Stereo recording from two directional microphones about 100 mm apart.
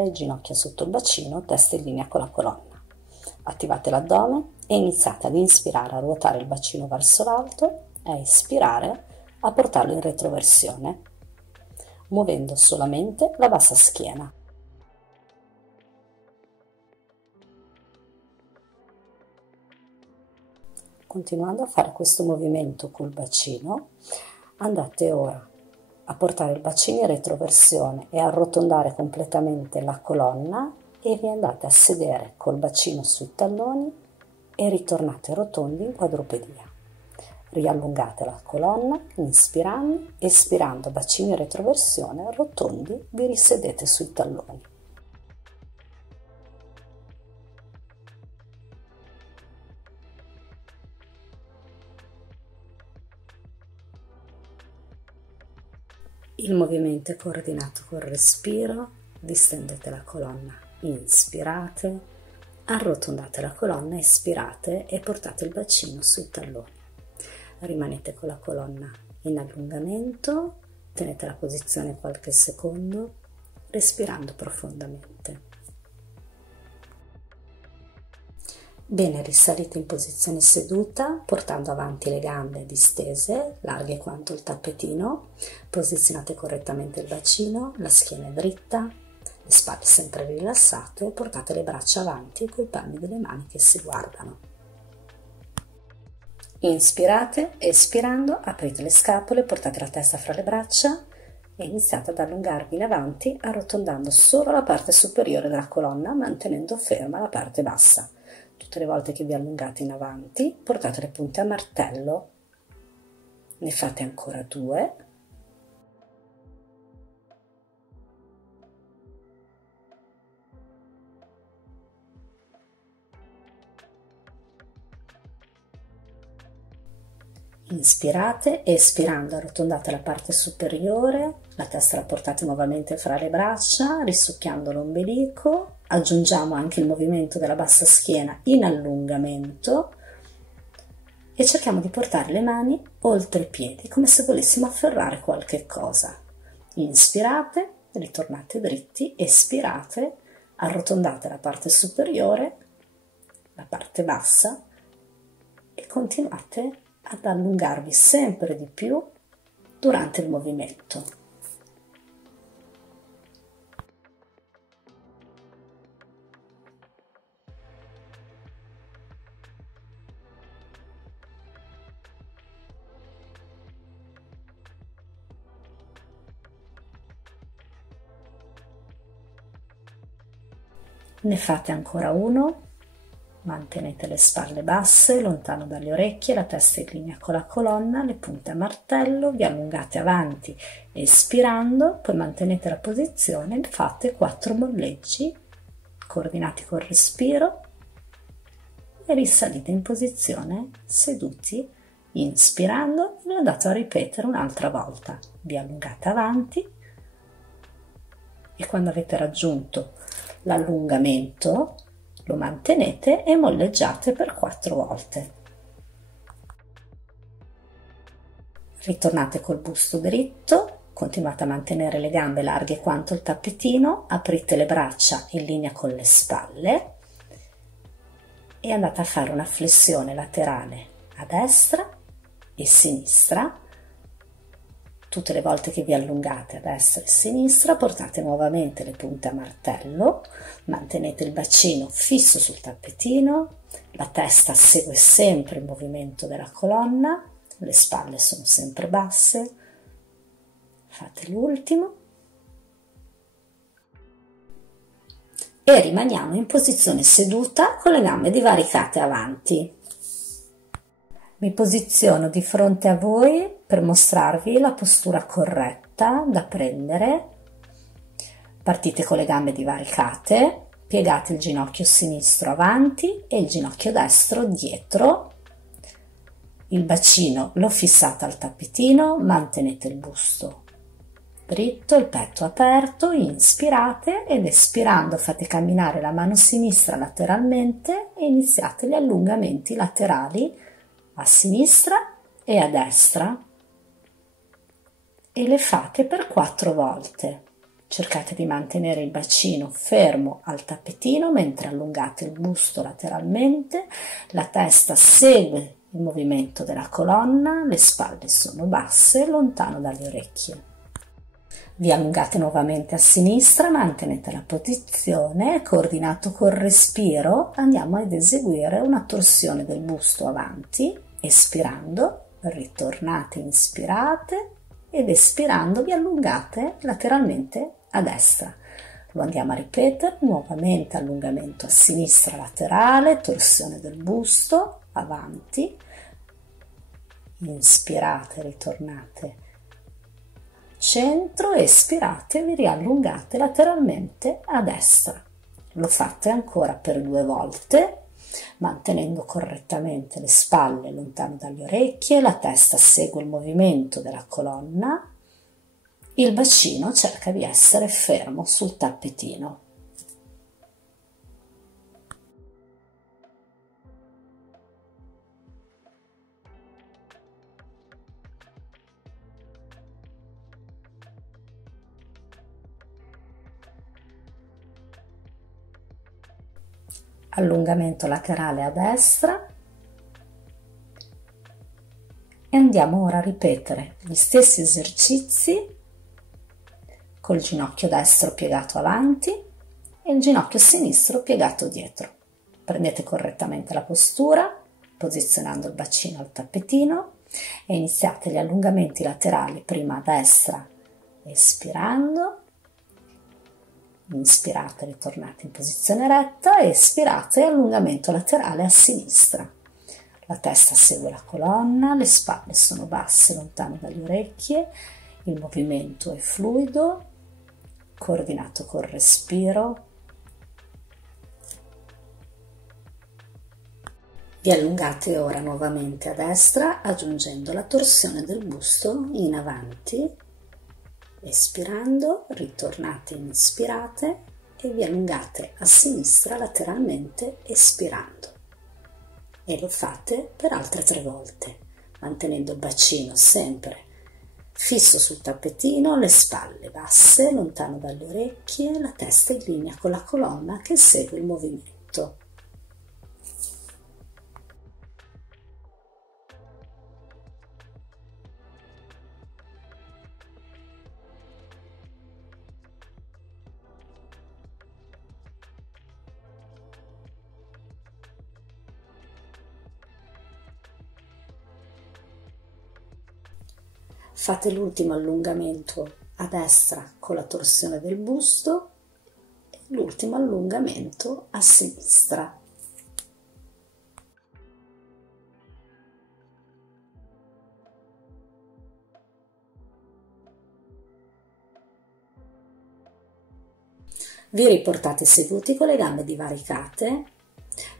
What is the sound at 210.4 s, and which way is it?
Speech, 30° right (ahead or behind).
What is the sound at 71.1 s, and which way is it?
Speech, 25° right (ahead or behind).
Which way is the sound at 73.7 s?
25° right (ahead or behind).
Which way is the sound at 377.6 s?
25° right (ahead or behind).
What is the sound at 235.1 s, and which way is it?
Speech, 15° right (ahead or behind).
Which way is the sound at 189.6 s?
15° right (ahead or behind).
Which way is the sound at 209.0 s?
15° right (ahead or behind).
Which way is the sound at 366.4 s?
Centre (ahead or behind).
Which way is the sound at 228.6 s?
20° right (ahead or behind).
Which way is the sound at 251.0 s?
20° right (ahead or behind).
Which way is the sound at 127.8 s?
25° right (ahead or behind).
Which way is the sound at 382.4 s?
25° right (ahead or behind).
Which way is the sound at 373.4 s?
Centre (ahead or behind).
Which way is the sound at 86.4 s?
25° right (ahead or behind).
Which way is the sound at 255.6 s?
20° right (ahead or behind).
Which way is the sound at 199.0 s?
15° right (ahead or behind).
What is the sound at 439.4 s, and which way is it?
Speech, 30° right (ahead or behind).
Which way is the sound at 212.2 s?
15° right (ahead or behind).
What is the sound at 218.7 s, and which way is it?
Speech, 20° right (ahead or behind).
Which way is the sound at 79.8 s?
30° right (ahead or behind).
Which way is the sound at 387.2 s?
20° right (ahead or behind).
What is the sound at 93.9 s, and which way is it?
Speech, 15° right (ahead or behind).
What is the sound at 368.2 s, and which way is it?
Music, centre (ahead or behind).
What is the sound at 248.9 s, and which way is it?
Speech, 20° right (ahead or behind).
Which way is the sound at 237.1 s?
20° right (ahead or behind).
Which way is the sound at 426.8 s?
30° right (ahead or behind).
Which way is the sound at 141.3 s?
25° right (ahead or behind).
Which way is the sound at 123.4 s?
Centre (ahead or behind).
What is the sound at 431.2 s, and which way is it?
Speech, 30° right (ahead or behind).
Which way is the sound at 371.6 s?
Centre (ahead or behind).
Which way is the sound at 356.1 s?
30° right (ahead or behind).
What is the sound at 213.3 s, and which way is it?
Speech, 15° right (ahead or behind).